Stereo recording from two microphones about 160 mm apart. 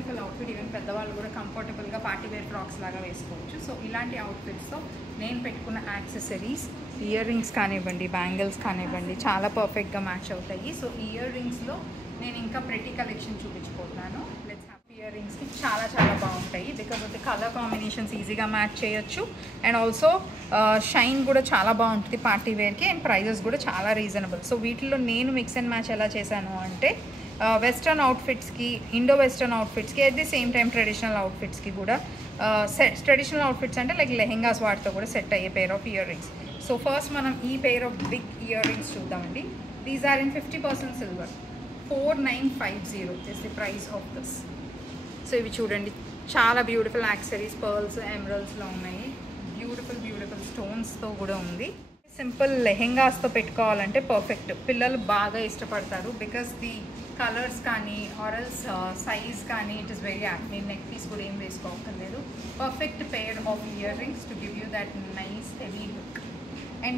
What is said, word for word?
Outfit even పెద్దవాళ్ళు కూడా కంఫర్టబుల్గా పార్టీ వేర్ ఫ్రాక్స్ లాగా వేసుకోవచ్చు. సో ఇలాంటి అవుట్ఫిట్స్తో నేను పెట్టుకున్న యాక్సెసరీస్, ఇయర్ రింగ్స్ కానివ్వండి, బ్యాంగిల్స్ కానివ్వండి, చాలా పర్ఫెక్ట్గా మ్యాచ్ అవుతాయి. సో ఇయర్ రింగ్స్లో నేను ఇంకా pretty collection చూపించుకుంటున్నాను. Let's happy year రింగ్స్కి చాలా చాలా బాగుంటాయి because of the colour combinations ఈజీగా మ్యాచ్ చేయొచ్చు. అండ్ ఆల్సో షైన్ కూడా చాలా బాగుంటుంది పార్టీ వేర్కి. అండ్ ప్రైజెస్ కూడా చాలా రీజనబుల్. సో వీటిలో నేను మిక్స్ అండ్ మ్యాచ్ ఎలా చేశాను అంటే western అవుట్ఫిట్స్కి, Indo western అవుట్ఫిట్స్కి, at the same time traditional అవుట్ఫిట్స్కి కూడా సెట్ ట్రెడిషనల్ అవుట్ఫిట్స్ అంటే లైక్ లెహెంగాస్ వాటితో కూడా సెట్ అయ్యే pair of ear rings. So first మనం ఈ pair of big ear rings చూద్దామండి. These are in fifty percent silver. Four nine five zero is the price of this. So ఇవి చూడండి, చాలా బ్యూటిఫుల్ యాక్సెసరీస్, పర్ల్స్, ఎమరల్డ్స్లో ఉన్నాయి. Beautiful beautiful స్టోన్స్తో కూడా ఉంది. సింపుల్ లెహెంగాస్తో పెట్టుకోవాలంటే పర్ఫెక్ట్. పిల్లలు బాగా ఇష్టపడతారు బికాస్ ది కలర్స్ కానీ ఆరల్స్ సైజ్ కానీ ఇట్ ఈస్ వెరీ యాక్ట్. నేను నెక్ పీస్ కూడా ఏం వేసుకోవక్కర్లేదు. Perfect pair of ear rings to give you that nice heavy look. And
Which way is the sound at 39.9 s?
5° left (ahead or behind).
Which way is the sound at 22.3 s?
10° right (ahead or behind).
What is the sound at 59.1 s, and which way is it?
Speech, 10° left (ahead or behind).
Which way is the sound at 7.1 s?
10° right (ahead or behind).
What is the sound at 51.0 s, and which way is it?
A woman's voice, 5° left (ahead or behind).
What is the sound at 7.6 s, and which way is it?
A woman's voice, centre (ahead or behind).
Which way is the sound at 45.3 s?
5° left (ahead or behind).